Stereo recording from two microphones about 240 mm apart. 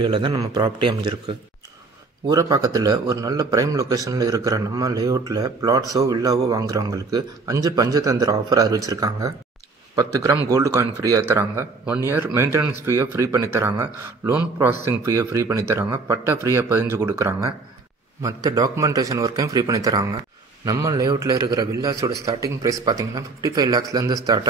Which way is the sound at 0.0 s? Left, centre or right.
Centre.